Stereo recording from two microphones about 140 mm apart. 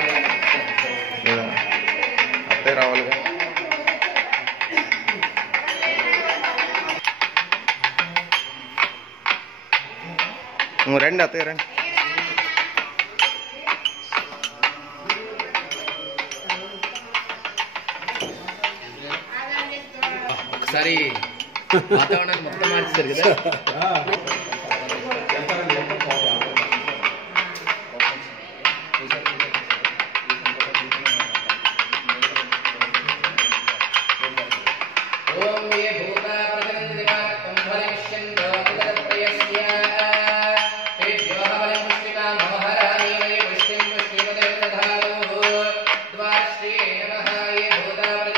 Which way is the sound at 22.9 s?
45° left (ahead or behind).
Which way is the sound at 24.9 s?
10° left (ahead or behind).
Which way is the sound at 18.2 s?
5° right (ahead or behind).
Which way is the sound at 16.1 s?
5° left (ahead or behind).